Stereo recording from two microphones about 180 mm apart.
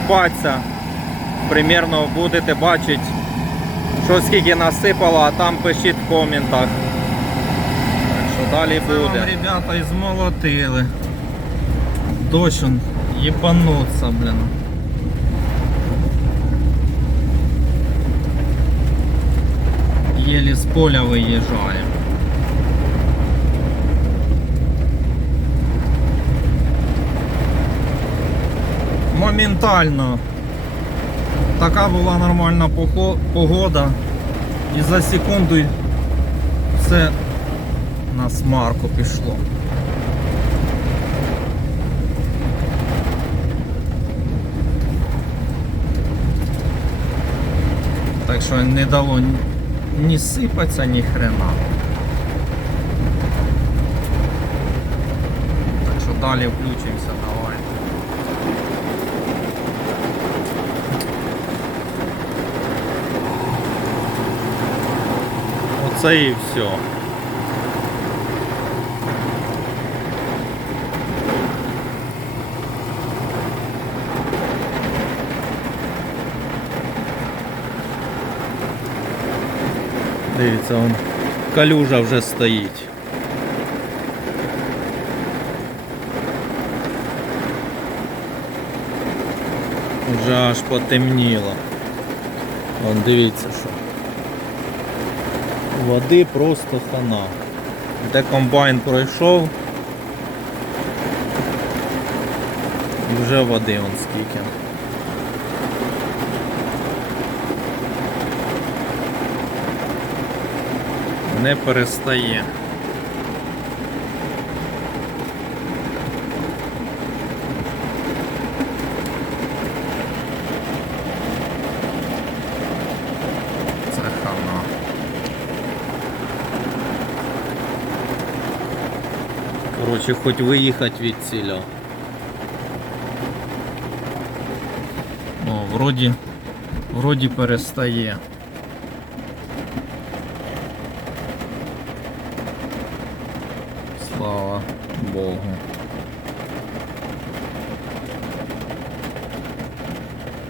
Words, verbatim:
купатися. Примірно будете бачити, що скільки насипало, а там пишіть в коментах. Так що далі буде. Це вам, ребята, і змолотили. Дощ он єбануться, блін. Єлі з поля виїжджаємо. Моментально. Така була нормальна погода. І за секунду все на смарку пішло. Так що не дало ні сипаться, ні хрена. Так що далі включимося, давай. Оце і все. Дивіться, вон калюжа вже стоїть. Вже аж потемніло. Вон дивіться, що. Води просто хана. Де комбайн пройшов, і вже води вон скільки. Не перестає. Це хана. Коротше, хоч виїхати від ціля. О, вроді, вроді перестає. Слава Богу.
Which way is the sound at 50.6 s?
20° left (ahead or behind).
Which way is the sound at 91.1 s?
20° left (ahead or behind).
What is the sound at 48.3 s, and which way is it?
Speech, 20° left (ahead or behind).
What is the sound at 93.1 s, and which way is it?
Speech, 25° left (ahead or behind).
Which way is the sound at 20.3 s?
30° left (ahead or behind).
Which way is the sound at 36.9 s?
20° left (ahead or behind).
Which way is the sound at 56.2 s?
15° left (ahead or behind).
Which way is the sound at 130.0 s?
10° left (ahead or behind).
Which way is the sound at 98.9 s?
20° left (ahead or behind).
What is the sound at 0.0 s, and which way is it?
Speech, 10° left (ahead or behind).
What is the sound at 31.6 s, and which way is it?
Speech, 20° left (ahead or behind).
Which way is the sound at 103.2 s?
15° left (ahead or behind).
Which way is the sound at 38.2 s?
15° left (ahead or behind).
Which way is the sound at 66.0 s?
5° left (ahead or behind).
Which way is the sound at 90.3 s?
5° left (ahead or behind).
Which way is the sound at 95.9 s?
50° left (ahead or behind).